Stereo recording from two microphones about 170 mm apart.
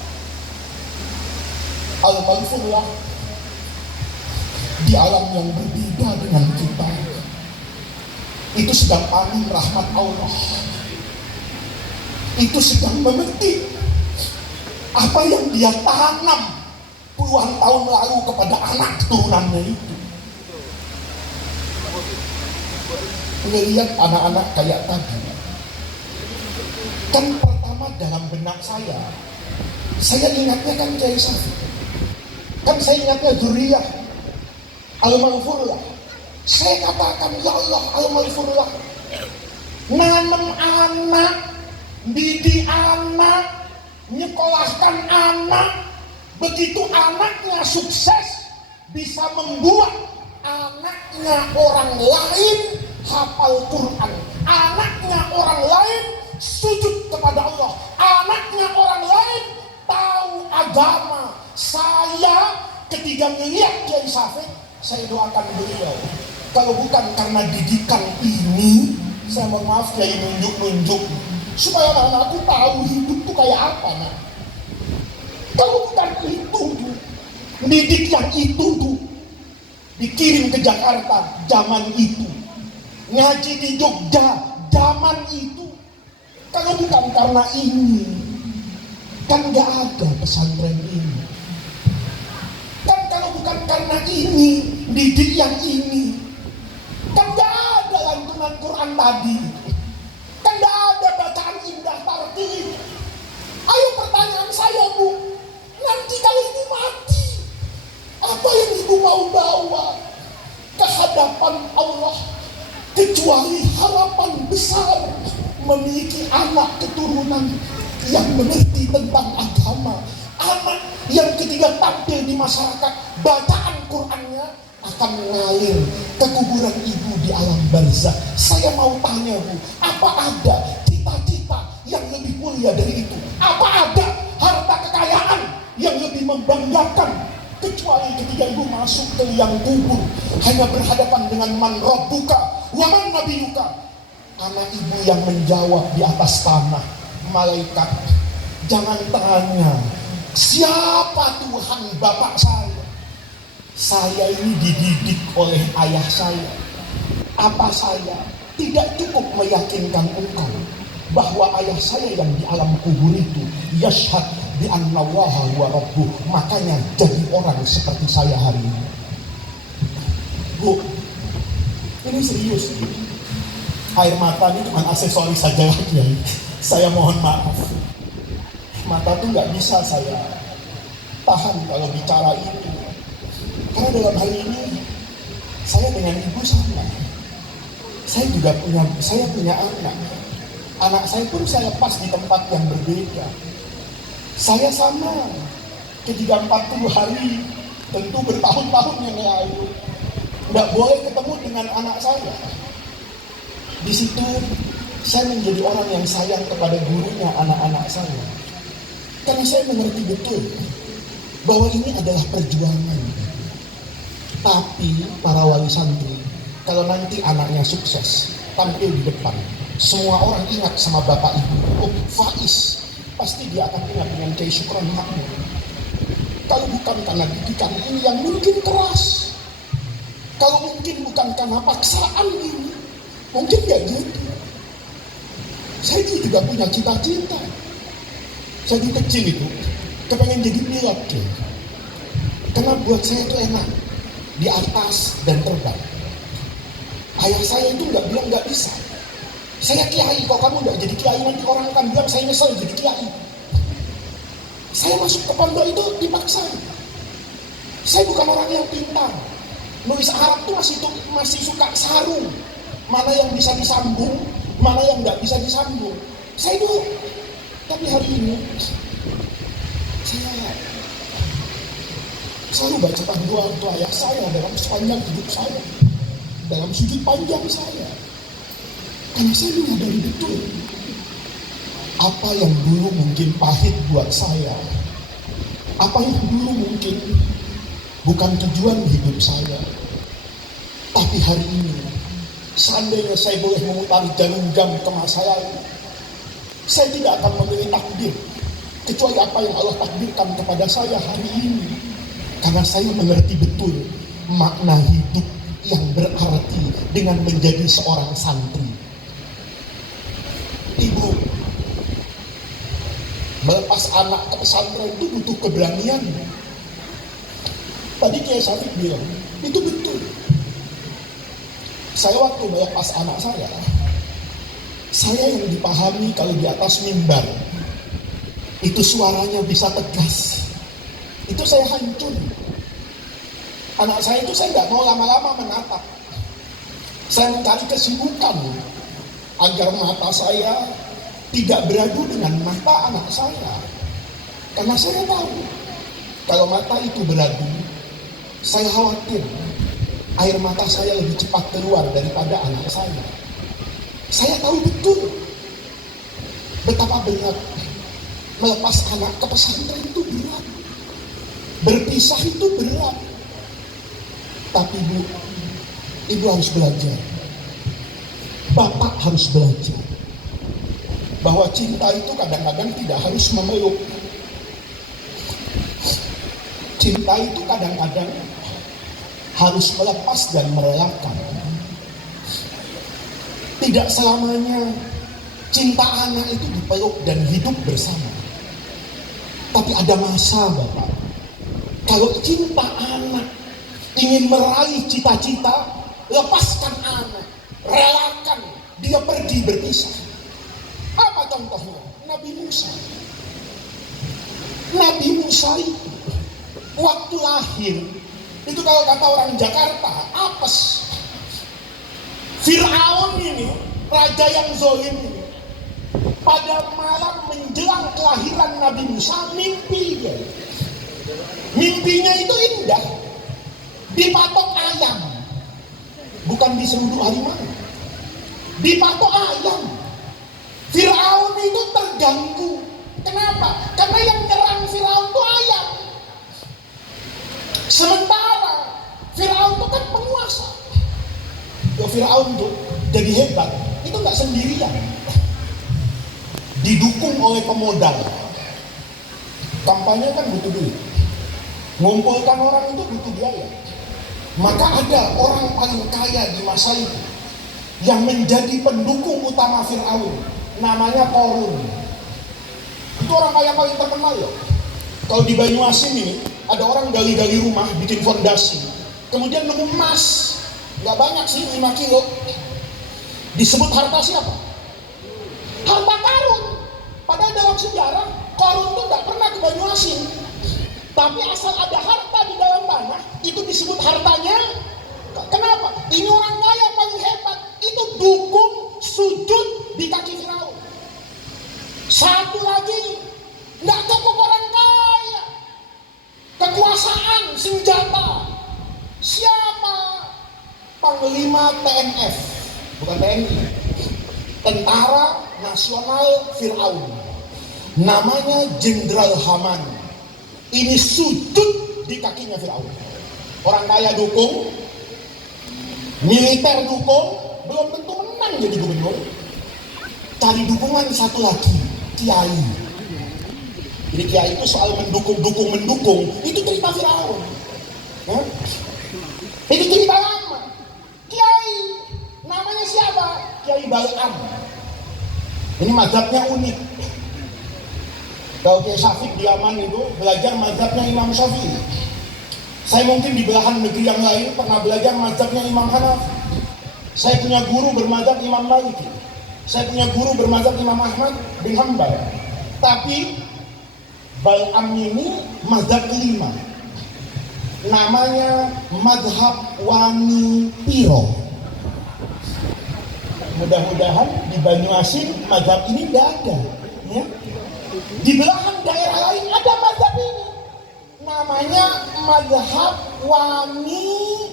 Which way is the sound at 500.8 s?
65° right (ahead or behind).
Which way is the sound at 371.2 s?
60° right (ahead or behind).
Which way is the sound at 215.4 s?
60° right (ahead or behind).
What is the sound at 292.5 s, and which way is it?
A man's voice, 60° right (ahead or behind).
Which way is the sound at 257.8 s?
60° right (ahead or behind).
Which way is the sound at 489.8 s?
65° right (ahead or behind).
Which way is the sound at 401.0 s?
60° right (ahead or behind).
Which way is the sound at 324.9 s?
60° right (ahead or behind).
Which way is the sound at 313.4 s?
60° right (ahead or behind).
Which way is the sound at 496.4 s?
60° right (ahead or behind).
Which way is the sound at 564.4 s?
50° right (ahead or behind).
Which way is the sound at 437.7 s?
60° right (ahead or behind).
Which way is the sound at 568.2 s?
55° right (ahead or behind).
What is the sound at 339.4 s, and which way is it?
Speech, 60° right (ahead or behind).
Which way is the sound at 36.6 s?
55° right (ahead or behind).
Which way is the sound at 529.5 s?
50° right (ahead or behind).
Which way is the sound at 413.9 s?
60° right (ahead or behind).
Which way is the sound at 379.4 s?
60° right (ahead or behind).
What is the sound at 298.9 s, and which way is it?
Speech, 60° right (ahead or behind).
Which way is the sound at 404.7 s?
60° right (ahead or behind).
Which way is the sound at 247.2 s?
60° right (ahead or behind).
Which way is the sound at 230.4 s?
65° right (ahead or behind).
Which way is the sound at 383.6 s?
60° right (ahead or behind).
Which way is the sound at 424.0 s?
60° right (ahead or behind).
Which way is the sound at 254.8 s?
65° right (ahead or behind).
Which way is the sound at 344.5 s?
60° right (ahead or behind).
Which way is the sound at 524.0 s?
60° right (ahead or behind).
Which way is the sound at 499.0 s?
60° right (ahead or behind).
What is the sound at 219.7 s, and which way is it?
Speech, 60° right (ahead or behind).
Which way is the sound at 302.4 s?
65° right (ahead or behind).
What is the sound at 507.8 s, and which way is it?
Speech, 65° right (ahead or behind).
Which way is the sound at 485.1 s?
60° right (ahead or behind).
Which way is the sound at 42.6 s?
55° right (ahead or behind).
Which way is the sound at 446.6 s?
50° right (ahead or behind).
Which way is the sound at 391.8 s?
60° right (ahead or behind).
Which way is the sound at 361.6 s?
60° right (ahead or behind).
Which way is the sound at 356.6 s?
60° right (ahead or behind).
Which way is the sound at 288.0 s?
60° right (ahead or behind).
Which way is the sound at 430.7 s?
60° right (ahead or behind).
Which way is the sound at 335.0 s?
60° right (ahead or behind).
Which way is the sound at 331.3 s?
60° right (ahead or behind).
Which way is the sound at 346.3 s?
60° right (ahead or behind).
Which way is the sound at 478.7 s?
60° right (ahead or behind).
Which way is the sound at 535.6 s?
50° right (ahead or behind).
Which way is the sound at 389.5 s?
60° right (ahead or behind).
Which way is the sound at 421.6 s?
55° right (ahead or behind).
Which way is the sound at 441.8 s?
60° right (ahead or behind).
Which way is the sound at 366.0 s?
60° right (ahead or behind).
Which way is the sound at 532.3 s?
50° right (ahead or behind).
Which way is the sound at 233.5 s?
65° right (ahead or behind).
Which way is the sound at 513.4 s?
60° right (ahead or behind).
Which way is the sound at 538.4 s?
50° right (ahead or behind).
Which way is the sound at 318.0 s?
60° right (ahead or behind).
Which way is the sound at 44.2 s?
55° right (ahead or behind).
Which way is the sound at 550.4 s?
55° right (ahead or behind).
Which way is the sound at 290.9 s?
60° right (ahead or behind).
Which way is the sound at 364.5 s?
60° right (ahead or behind).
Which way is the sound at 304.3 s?
60° right (ahead or behind).